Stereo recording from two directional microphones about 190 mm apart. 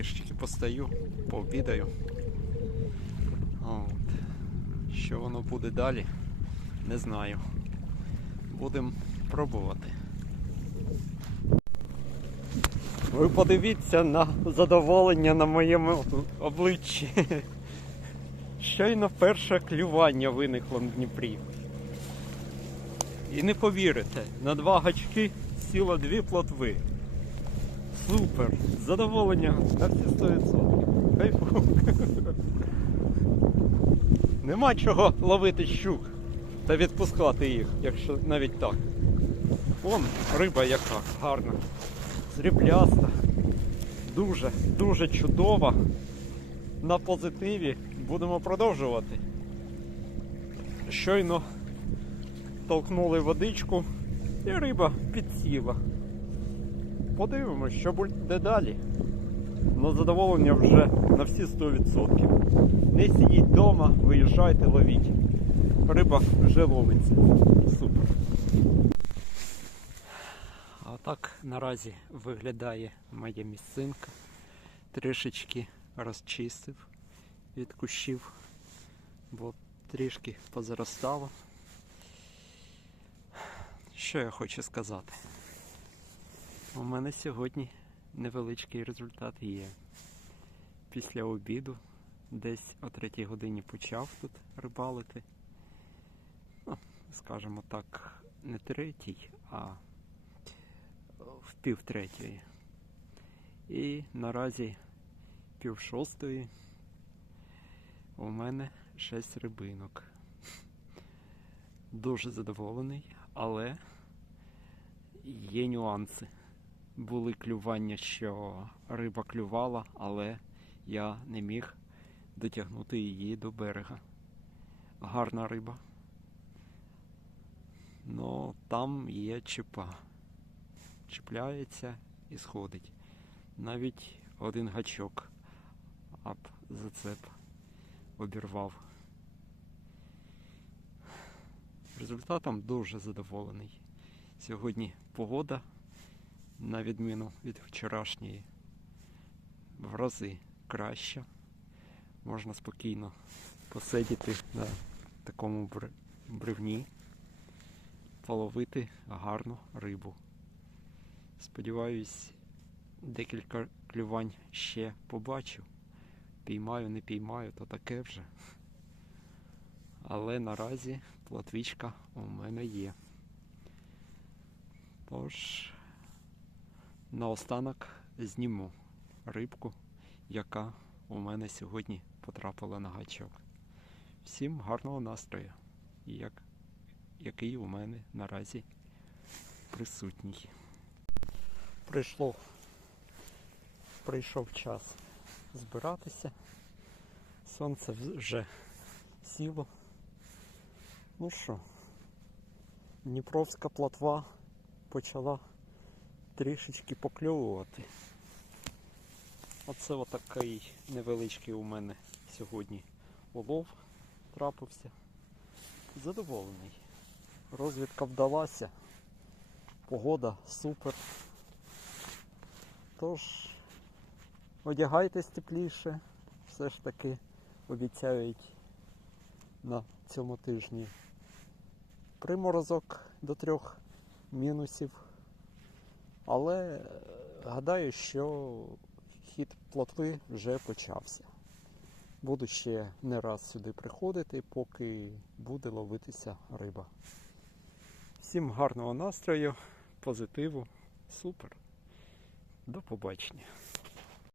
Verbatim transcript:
Тільки постаю, пообідаю. От. Що воно буде далі, не знаю. Будемо пробувати. Ви подивіться на задоволення на моєму обличчі. Щойно перше клювання виникло в Дніпрі. І не повірите, на два гачки сіло дві плотви. Супер! Задоволення на всі сто відсотків. Кайфу. Нема чого ловити щук та відпускати їх, якщо навіть так. Вон риба яка гарна, срібляста, дуже, дуже чудова. На позитиві будемо продовжувати. Щойно толкнули водичку і риба підсіла. Подивимось, що буде далі. Но задоволення вже на всі сто відсотків. Не сидіть вдома, виїжджайте, ловіть. Риба вже ловиться. Супер. А так наразі виглядає моя місцинка. Трішечки розчистив від кущів, бо трішки позаростало. Що я хочу сказати? У мене сьогодні невеличкий результат є. Після обіду, десь о третій годині почав тут рибалити. Ну, скажімо так, не третій, а в пів третьої. І наразі пів шостої у мене шість рибинок. Дуже задоволений, але є нюанси. Були клювання, що риба клювала, але я не міг дотягнути її до берега. Гарна риба. Но там є чіпа. Чіпляється і сходить. Навіть один гачок об зацеп обірвав. Результатом дуже задоволений. Сьогодні погода, на відміну від вчорашньої, в рази краща. Можна спокійно посидіти на такому бревні, половити гарну рибу. Сподіваюсь, декілька клювань ще побачу. Піймаю, не піймаю, то таке вже. Але наразі плотвичка у мене є. Тож, наостанок зніму рибку, яка у мене сьогодні потрапила на гачок. Всім гарного настрою, як, який у мене наразі присутній. Прийшло, прийшов час збиратися. Сонце вже сіло. Ну що, дніпровська плотва почала трішечки покльовувати. Оце отакий невеличкий у мене сьогодні улов трапився. Задоволений. Розвідка вдалася. Погода супер. Тож, одягайтесь тепліше. Все ж таки обіцяють на цьому тижні приморозок до трьох мінусів. Але гадаю, що хід плотви вже почався. Буду ще не раз сюди приходити, поки буде ловитися риба. Всім гарного настрою, позитиву, супер. До побачення.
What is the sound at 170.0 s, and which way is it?
Speech, 5° right (ahead or behind).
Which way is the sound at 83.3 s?
Centre (ahead or behind).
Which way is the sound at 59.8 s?
10° left (ahead or behind).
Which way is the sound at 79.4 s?
5° right (ahead or behind).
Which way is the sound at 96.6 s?
10° right (ahead or behind).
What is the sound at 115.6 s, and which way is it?
Speech, 10° right (ahead or behind).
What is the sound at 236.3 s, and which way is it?
Speech, 20° left (ahead or behind).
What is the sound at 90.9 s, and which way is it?
Speech, 10° right (ahead or behind).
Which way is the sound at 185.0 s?
Centre (ahead or behind).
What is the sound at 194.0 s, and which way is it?
Speech, 5° left (ahead or behind).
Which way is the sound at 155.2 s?
5° right (ahead or behind).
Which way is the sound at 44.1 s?
5° left (ahead or behind).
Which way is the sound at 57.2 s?
10° left (ahead or behind).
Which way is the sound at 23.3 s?
Centre (ahead or behind).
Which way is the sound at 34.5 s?
Centre (ahead or behind).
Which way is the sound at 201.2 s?
15° left (ahead or behind).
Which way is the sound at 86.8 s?
10° right (ahead or behind).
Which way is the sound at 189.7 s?
5° right (ahead or behind).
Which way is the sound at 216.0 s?
Centre (ahead or behind).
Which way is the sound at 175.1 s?
Centre (ahead or behind).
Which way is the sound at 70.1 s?
5° right (ahead or behind).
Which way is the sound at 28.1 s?
5° left (ahead or behind).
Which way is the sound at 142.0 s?
5° right (ahead or behind).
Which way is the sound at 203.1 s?
15° left (ahead or behind).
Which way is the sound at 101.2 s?
15° right (ahead or behind).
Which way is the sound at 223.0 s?
15° left (ahead or behind).